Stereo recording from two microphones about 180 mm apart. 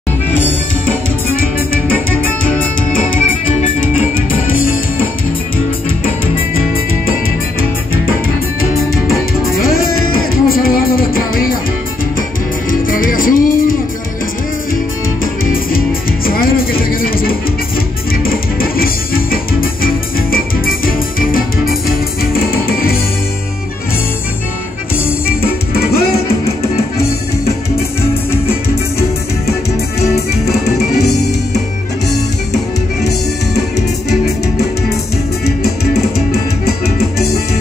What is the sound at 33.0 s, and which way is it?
Music, 65° left (ahead or behind).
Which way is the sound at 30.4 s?
60° left (ahead or behind).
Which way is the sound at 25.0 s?
55° left (ahead or behind).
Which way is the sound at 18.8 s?
55° left (ahead or behind).